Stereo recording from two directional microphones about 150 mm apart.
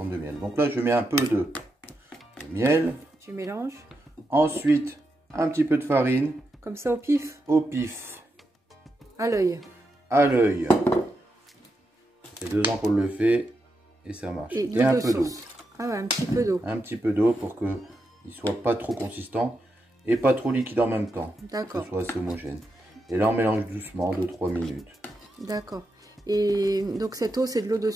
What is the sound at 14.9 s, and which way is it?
Speech, 20° right (ahead or behind).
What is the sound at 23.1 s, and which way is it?
Speech, 15° right (ahead or behind).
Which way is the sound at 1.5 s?
5° left (ahead or behind).